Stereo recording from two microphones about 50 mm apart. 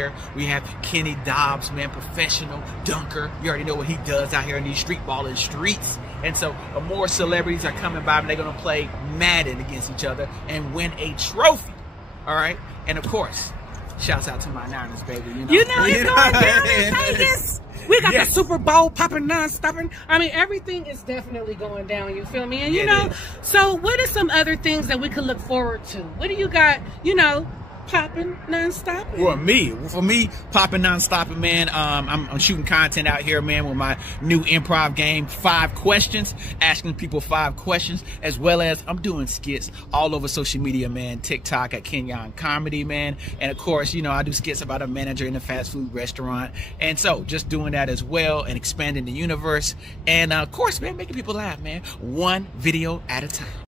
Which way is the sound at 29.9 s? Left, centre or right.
Right.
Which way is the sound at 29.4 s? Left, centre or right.
Right.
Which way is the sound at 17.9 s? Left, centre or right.
Right.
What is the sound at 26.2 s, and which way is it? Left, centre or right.
Speech, centre.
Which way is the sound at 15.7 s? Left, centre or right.
Centre.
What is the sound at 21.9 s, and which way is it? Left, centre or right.
Speech, centre.